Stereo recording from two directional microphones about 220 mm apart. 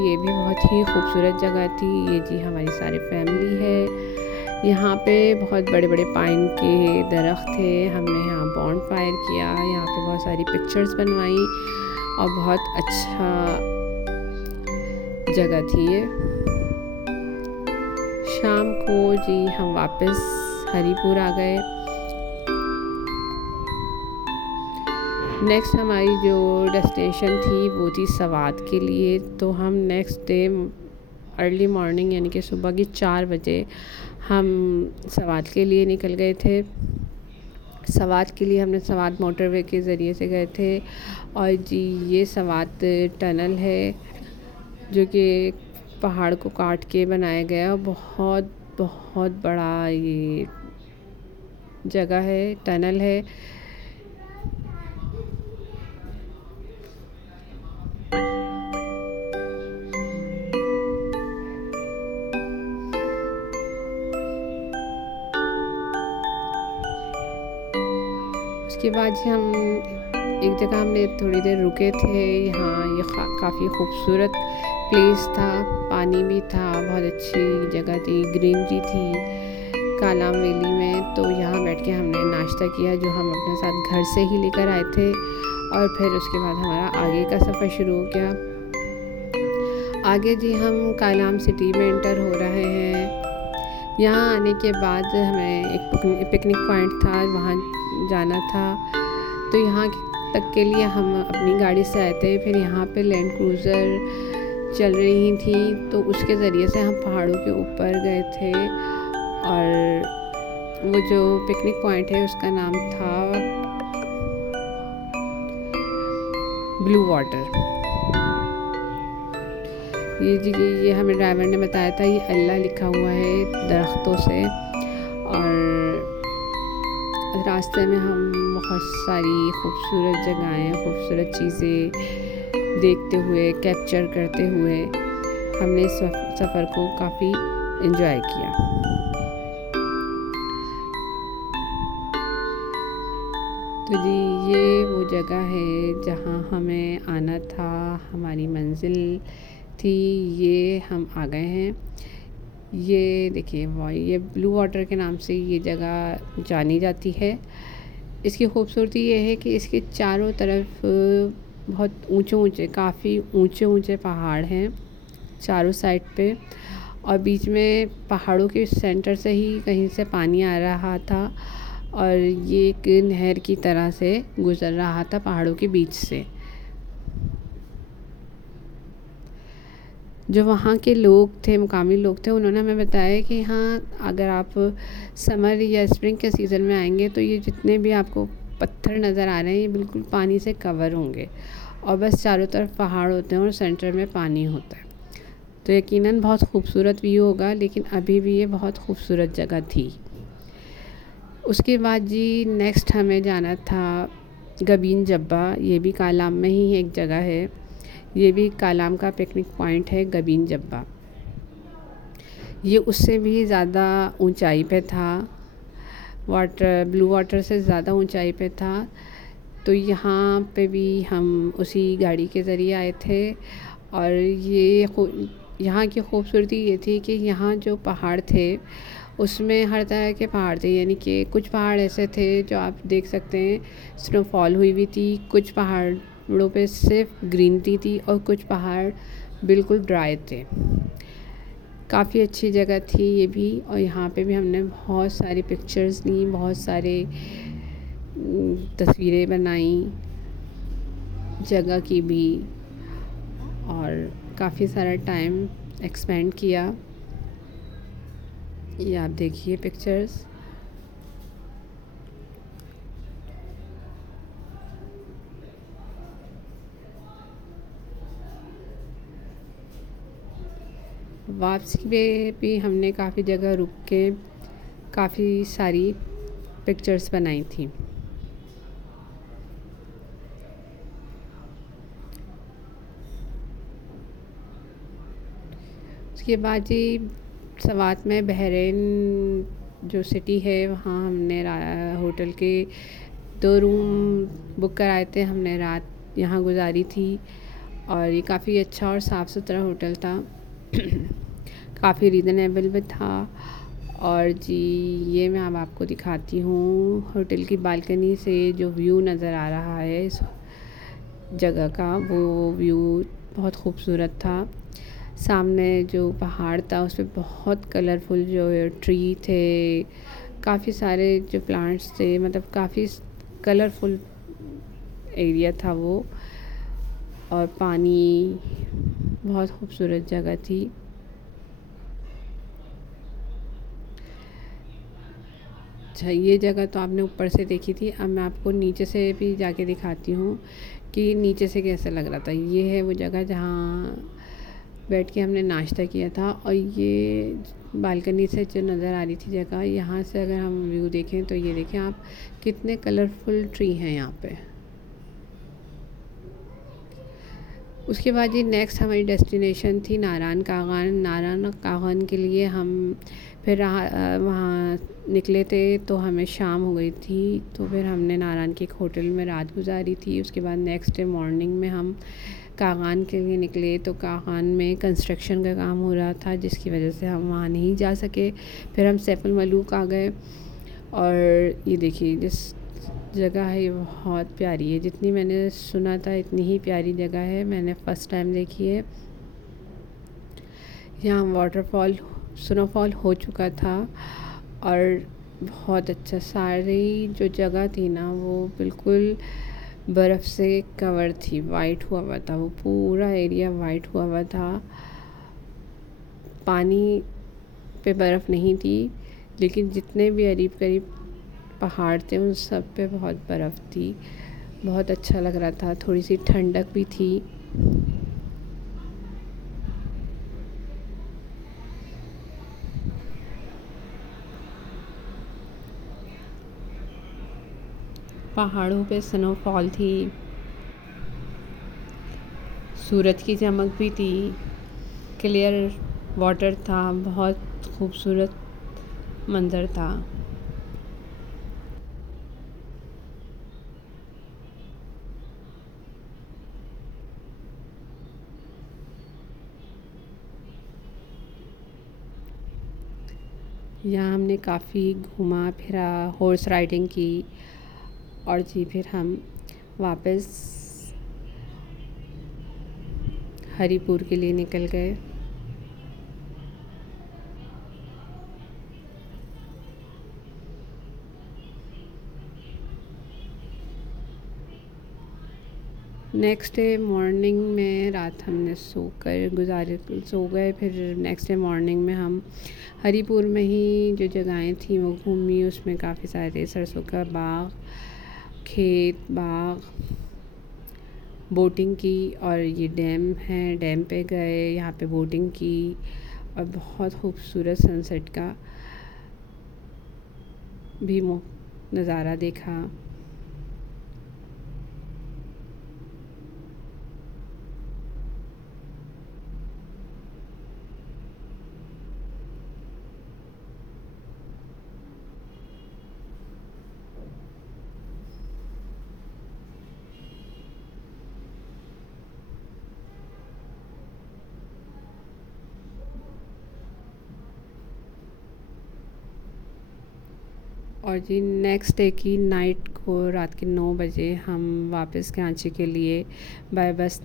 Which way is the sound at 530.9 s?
45° left (ahead or behind).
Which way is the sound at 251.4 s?
40° left (ahead or behind).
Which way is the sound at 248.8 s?
45° left (ahead or behind).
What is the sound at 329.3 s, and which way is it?
Speech, 40° left (ahead or behind).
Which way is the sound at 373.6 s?
45° left (ahead or behind).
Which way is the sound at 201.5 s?
40° left (ahead or behind).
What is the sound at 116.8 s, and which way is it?
Music, 45° left (ahead or behind).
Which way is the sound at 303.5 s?
45° left (ahead or behind).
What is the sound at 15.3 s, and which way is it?
Speech, 45° left (ahead or behind).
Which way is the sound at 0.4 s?
45° left (ahead or behind).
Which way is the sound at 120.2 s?
45° left (ahead or behind).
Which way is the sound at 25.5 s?
45° left (ahead or behind).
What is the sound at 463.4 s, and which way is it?
Speech, 40° left (ahead or behind).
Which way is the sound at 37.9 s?
40° left (ahead or behind).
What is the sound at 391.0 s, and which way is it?
Speech, 40° left (ahead or behind).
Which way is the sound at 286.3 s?
40° left (ahead or behind).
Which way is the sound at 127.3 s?
40° left (ahead or behind).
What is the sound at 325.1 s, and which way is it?
A woman's voice, 45° left (ahead or behind).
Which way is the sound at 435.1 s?
30° left (ahead or behind).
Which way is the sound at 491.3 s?
45° left (ahead or behind).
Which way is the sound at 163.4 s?
40° left (ahead or behind).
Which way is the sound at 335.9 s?
45° left (ahead or behind).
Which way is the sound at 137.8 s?
40° left (ahead or behind).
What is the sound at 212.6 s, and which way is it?
Speech, 45° left (ahead or behind).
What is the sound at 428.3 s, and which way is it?
A woman's voice, 35° left (ahead or behind).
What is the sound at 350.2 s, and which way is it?
Speech, 40° left (ahead or behind).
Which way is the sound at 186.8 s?
40° left (ahead or behind).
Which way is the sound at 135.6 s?
35° left (ahead or behind).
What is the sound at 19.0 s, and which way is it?
Speech, 45° left (ahead or behind).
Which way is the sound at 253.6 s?
40° left (ahead or behind).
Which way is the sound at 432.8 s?
30° left (ahead or behind).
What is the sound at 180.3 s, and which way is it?
Speech, 45° left (ahead or behind).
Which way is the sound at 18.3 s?
45° left (ahead or behind).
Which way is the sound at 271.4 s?
40° left (ahead or behind).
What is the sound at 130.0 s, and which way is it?
Speech, 40° left (ahead or behind).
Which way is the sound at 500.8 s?
40° left (ahead or behind).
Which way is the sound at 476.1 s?
45° left (ahead or behind).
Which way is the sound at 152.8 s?
40° left (ahead or behind).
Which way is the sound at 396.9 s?
40° left (ahead or behind).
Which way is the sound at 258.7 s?
45° left (ahead or behind).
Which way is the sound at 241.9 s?
45° left (ahead or behind).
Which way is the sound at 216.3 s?
45° left (ahead or behind).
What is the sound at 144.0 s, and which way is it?
Music, 40° left (ahead or behind).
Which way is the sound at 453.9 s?
40° left (ahead or behind).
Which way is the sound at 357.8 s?
40° left (ahead or behind).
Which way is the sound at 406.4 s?
45° left (ahead or behind).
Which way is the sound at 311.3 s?
45° left (ahead or behind).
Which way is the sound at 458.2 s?
35° left (ahead or behind).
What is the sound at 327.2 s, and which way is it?
Speech, 40° left (ahead or behind).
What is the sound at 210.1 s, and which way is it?
Speech, 45° left (ahead or behind).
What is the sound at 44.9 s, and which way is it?
A woman's voice, 45° left (ahead or behind).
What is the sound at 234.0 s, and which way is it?
Speech, 40° left (ahead or behind).